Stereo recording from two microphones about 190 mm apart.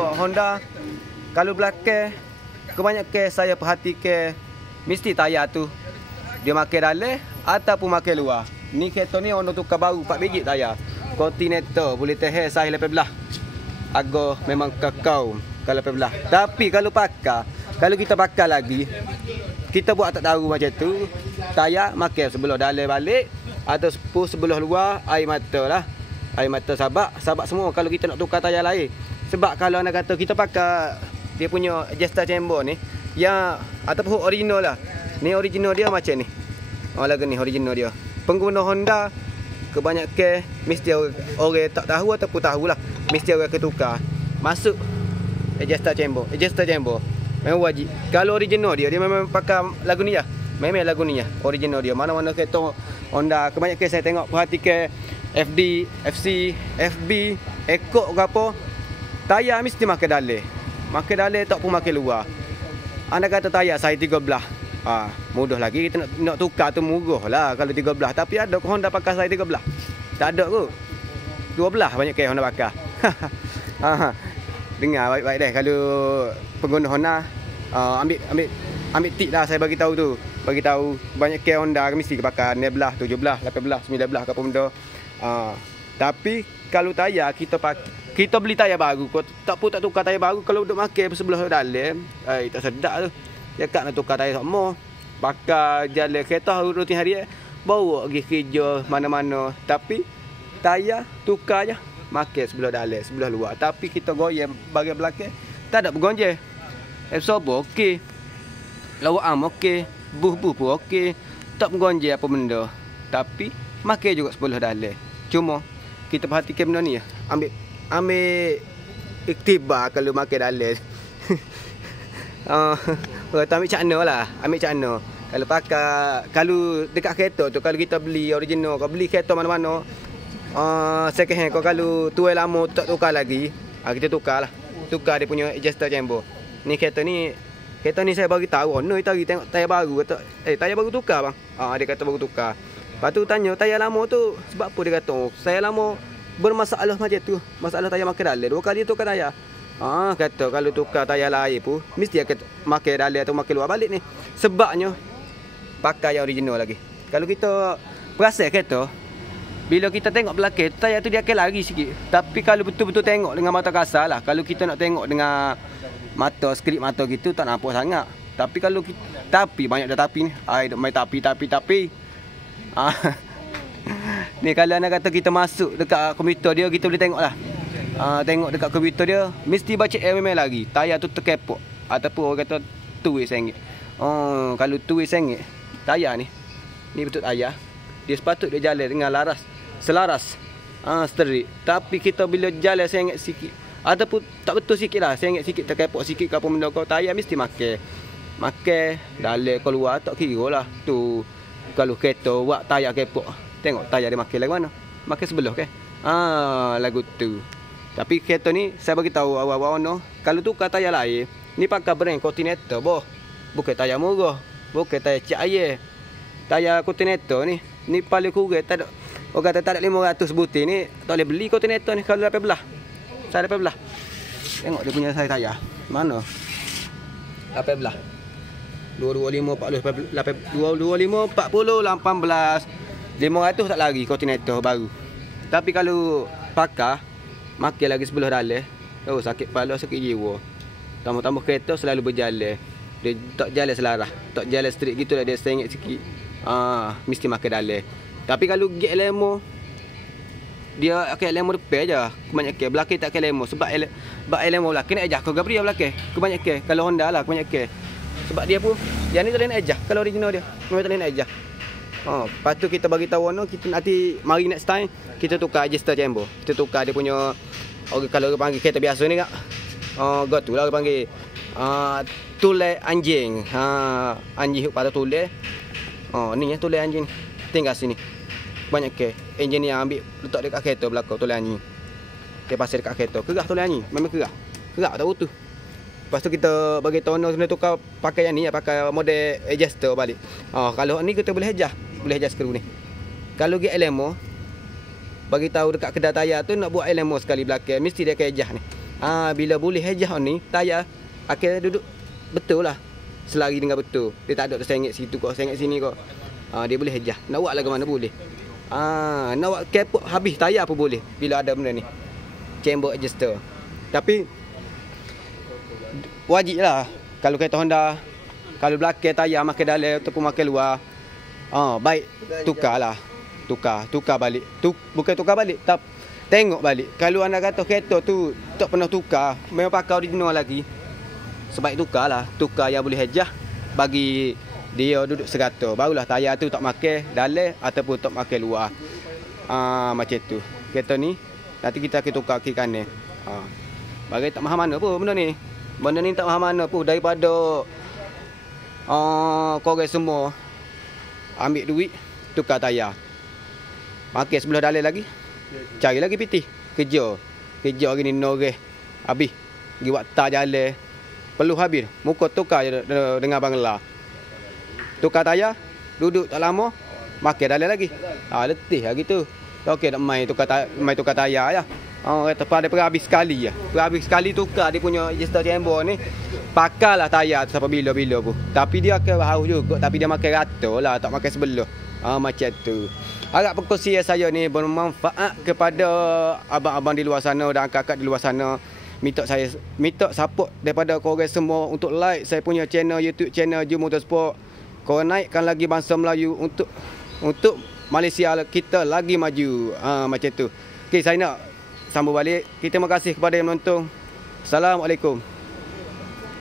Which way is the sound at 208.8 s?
15° right (ahead or behind).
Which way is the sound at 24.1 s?
5° right (ahead or behind).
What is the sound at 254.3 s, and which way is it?
A man's voice, 10° right (ahead or behind).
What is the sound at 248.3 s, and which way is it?
Speech, 10° left (ahead or behind).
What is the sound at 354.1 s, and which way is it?
Speech, 5° right (ahead or behind).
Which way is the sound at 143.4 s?
10° right (ahead or behind).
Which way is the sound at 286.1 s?
15° right (ahead or behind).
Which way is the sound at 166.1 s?
15° right (ahead or behind).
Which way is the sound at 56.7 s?
10° right (ahead or behind).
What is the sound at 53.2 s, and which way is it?
Speech, 15° right (ahead or behind).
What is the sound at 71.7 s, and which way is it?
Speech, 10° right (ahead or behind).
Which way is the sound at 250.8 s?
5° right (ahead or behind).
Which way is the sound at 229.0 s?
5° left (ahead or behind).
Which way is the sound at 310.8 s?
5° left (ahead or behind).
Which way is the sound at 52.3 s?
25° right (ahead or behind).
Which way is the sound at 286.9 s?
5° right (ahead or behind).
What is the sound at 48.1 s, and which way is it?
Speech, 5° right (ahead or behind).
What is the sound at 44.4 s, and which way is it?
Speech, 5° right (ahead or behind).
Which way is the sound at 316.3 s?
Centre (ahead or behind).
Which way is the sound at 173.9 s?
15° left (ahead or behind).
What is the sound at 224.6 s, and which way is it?
Speech, 15° right (ahead or behind).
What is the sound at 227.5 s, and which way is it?
Speech, 10° left (ahead or behind).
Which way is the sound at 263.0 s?
15° right (ahead or behind).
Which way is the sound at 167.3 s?
10° right (ahead or behind).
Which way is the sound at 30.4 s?
15° right (ahead or behind).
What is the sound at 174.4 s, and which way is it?
A man's voice, 5° right (ahead or behind).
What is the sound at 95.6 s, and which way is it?
Speech, 10° right (ahead or behind).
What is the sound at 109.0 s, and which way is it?
Speech, centre (ahead or behind).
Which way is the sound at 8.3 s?
30° right (ahead or behind).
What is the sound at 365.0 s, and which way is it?
Speech, centre (ahead or behind).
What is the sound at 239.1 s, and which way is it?
A man's voice, 5° right (ahead or behind).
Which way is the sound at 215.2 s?
5° right (ahead or behind).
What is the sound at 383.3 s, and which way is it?
Speech, centre (ahead or behind).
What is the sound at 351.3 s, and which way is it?
Speech, centre (ahead or behind).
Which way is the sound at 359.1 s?
5° right (ahead or behind).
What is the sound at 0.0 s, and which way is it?
Speech, 10° right (ahead or behind).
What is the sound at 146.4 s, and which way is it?
Speech, 15° right (ahead or behind).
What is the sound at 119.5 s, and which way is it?
Speech, 15° right (ahead or behind).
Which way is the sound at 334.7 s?
Centre (ahead or behind).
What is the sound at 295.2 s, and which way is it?
A man's voice, 5° right (ahead or behind).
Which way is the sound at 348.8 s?
10° right (ahead or behind).